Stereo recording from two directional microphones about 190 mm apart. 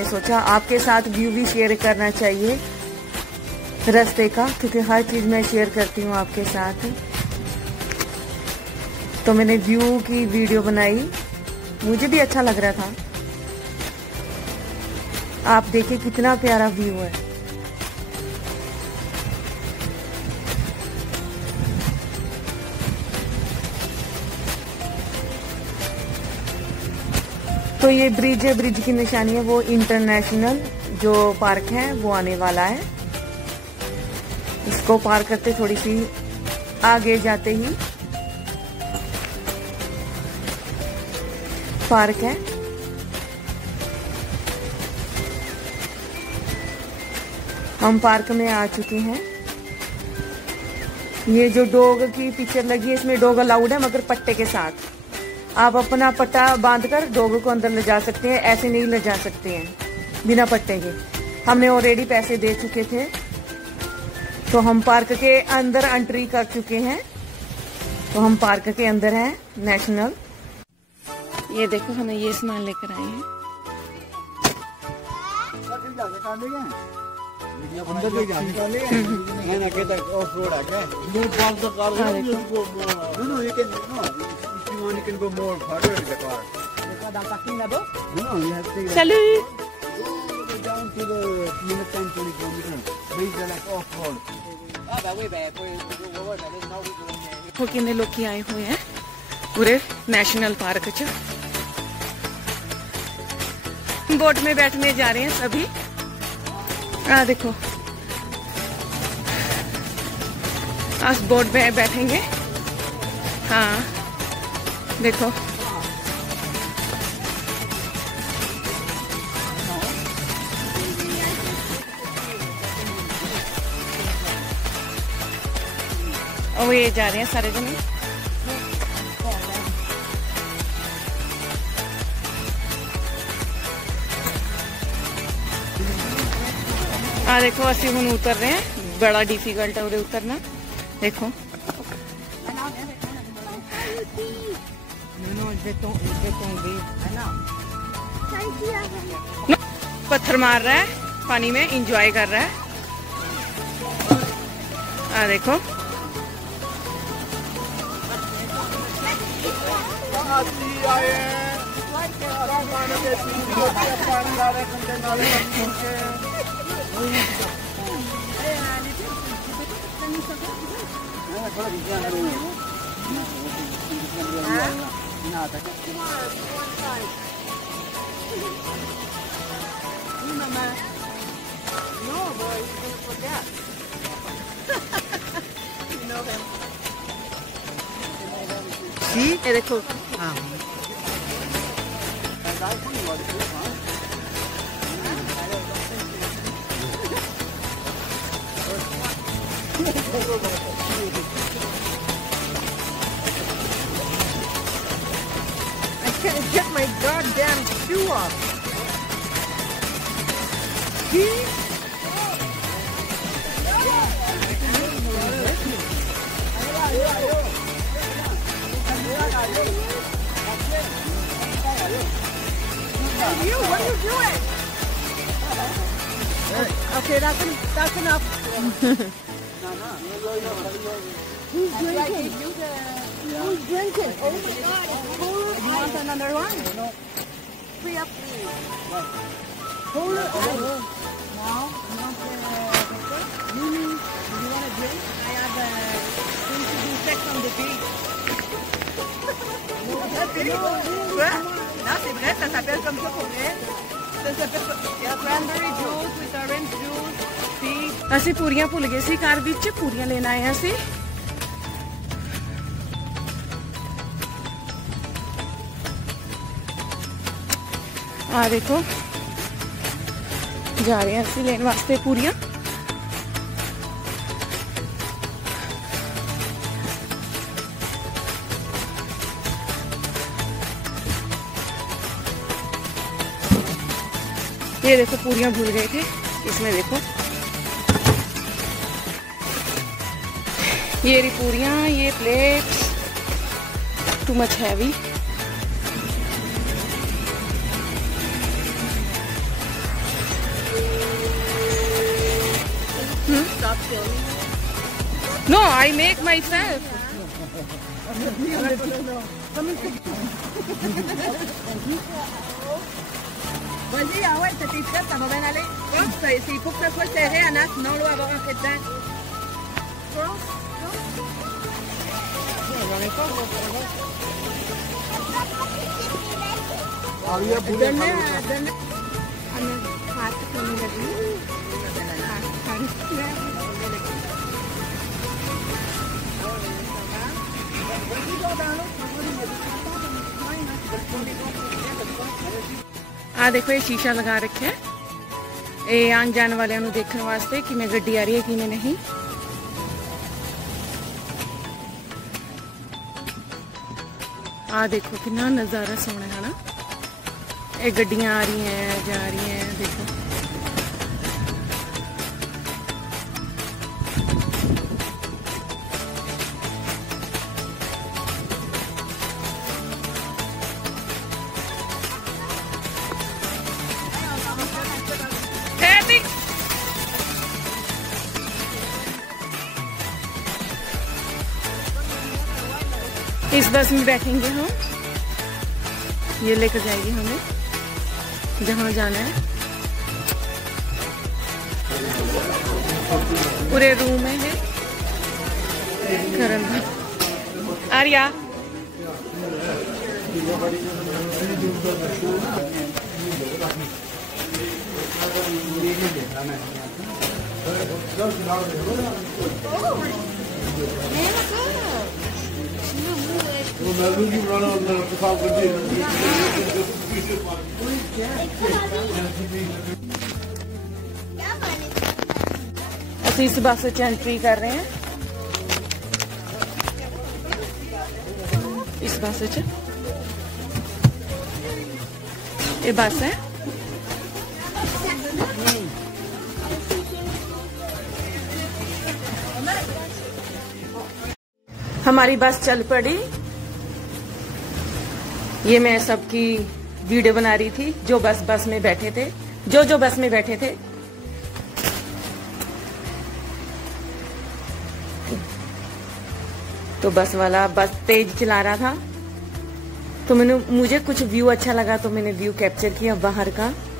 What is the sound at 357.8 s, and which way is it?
Speech, centre (ahead or behind).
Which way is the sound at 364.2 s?
Centre (ahead or behind).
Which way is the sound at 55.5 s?
10° right (ahead or behind).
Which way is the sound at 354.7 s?
Centre (ahead or behind).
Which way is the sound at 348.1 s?
5° left (ahead or behind).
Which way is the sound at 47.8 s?
10° right (ahead or behind).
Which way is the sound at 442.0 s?
10° right (ahead or behind).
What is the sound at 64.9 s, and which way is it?
Speech, 15° right (ahead or behind).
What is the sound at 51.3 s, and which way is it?
Speech, 15° right (ahead or behind).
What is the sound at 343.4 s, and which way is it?
Speech, centre (ahead or behind).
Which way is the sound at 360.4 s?
Centre (ahead or behind).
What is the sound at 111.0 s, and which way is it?
Speech, 5° left (ahead or behind).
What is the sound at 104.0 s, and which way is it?
Speech, centre (ahead or behind).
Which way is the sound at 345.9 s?
5° left (ahead or behind).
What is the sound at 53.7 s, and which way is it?
Speech, centre (ahead or behind).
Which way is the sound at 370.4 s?
Centre (ahead or behind).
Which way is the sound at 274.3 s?
Centre (ahead or behind).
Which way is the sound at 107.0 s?
5° right (ahead or behind).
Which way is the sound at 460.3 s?
5° right (ahead or behind).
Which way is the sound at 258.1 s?
5° left (ahead or behind).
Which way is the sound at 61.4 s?
10° right (ahead or behind).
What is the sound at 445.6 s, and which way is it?
A woman's voice, 5° right (ahead or behind).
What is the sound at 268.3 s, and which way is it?
Speech, centre (ahead or behind).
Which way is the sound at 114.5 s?
Centre (ahead or behind).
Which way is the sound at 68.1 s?
15° right (ahead or behind).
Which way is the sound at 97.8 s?
5° left (ahead or behind).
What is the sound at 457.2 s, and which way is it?
A woman's voice, centre (ahead or behind).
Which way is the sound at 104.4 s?
15° left (ahead or behind).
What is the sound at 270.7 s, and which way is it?
Speech, centre (ahead or behind).